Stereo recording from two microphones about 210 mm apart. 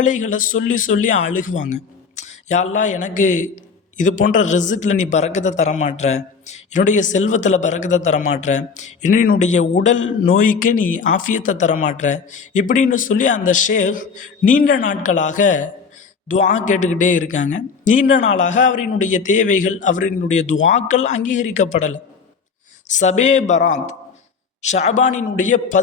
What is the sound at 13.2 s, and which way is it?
A man's voice, 40° left (ahead or behind).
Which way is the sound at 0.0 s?
35° left (ahead or behind).